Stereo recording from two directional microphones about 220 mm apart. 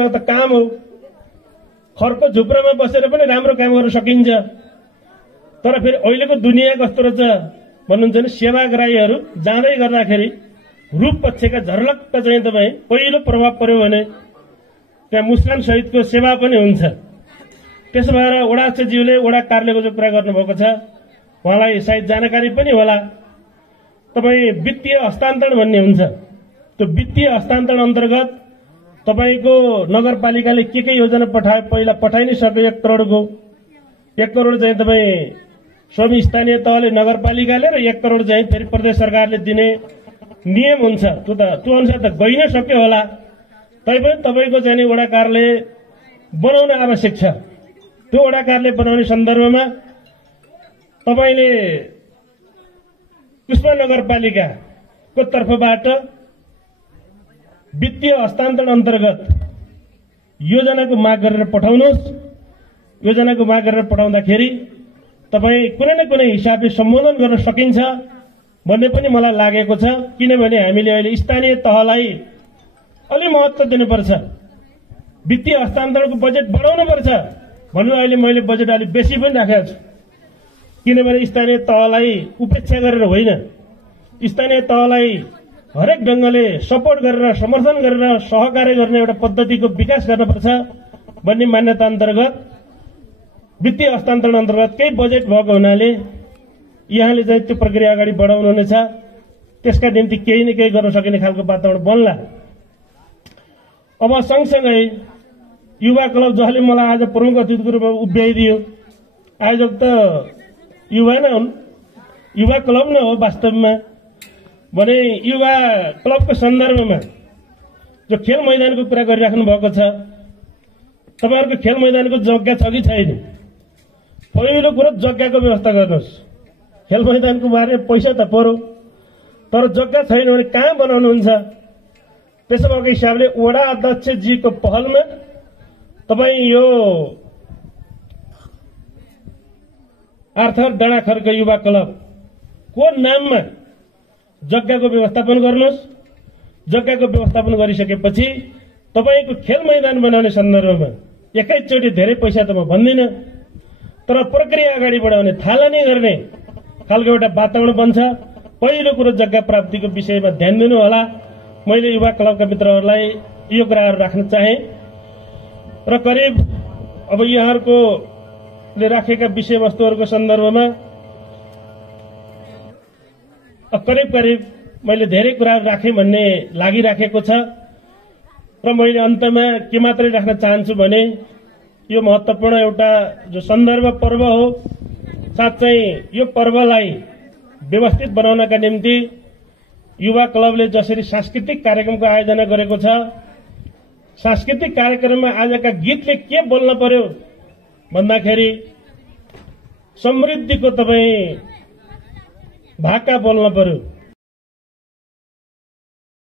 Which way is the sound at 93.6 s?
30° left (ahead or behind).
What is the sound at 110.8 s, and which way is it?
A man's voice, 30° left (ahead or behind).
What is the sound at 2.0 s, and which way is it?
A man's voice, 25° left (ahead or behind).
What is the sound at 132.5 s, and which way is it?
A man's voice, 15° left (ahead or behind).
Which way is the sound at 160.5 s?
30° left (ahead or behind).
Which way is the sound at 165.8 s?
25° left (ahead or behind).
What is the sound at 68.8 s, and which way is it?
A man's voice, 25° left (ahead or behind).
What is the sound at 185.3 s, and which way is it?
A man's voice, 30° left (ahead or behind).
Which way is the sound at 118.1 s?
30° left (ahead or behind).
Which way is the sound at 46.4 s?
30° left (ahead or behind).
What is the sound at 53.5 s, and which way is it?
A man's voice, 30° left (ahead or behind).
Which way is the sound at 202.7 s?
30° left (ahead or behind).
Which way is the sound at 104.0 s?
30° left (ahead or behind).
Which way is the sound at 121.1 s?
25° left (ahead or behind).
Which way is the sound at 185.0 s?
50° left (ahead or behind).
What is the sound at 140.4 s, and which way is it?
A man's voice, 25° left (ahead or behind).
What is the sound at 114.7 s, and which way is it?
A man's voice, 25° left (ahead or behind).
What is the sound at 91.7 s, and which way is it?
A man's voice, 30° left (ahead or behind).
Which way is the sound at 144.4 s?
30° left (ahead or behind).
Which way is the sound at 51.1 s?
25° left (ahead or behind).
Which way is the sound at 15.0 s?
30° left (ahead or behind).